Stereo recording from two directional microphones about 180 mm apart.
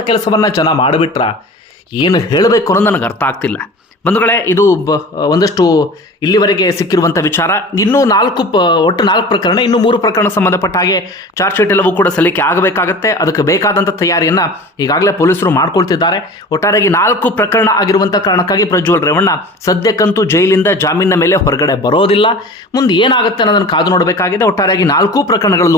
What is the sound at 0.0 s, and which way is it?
Speech, 30° left (ahead or behind).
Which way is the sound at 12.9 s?
15° left (ahead or behind).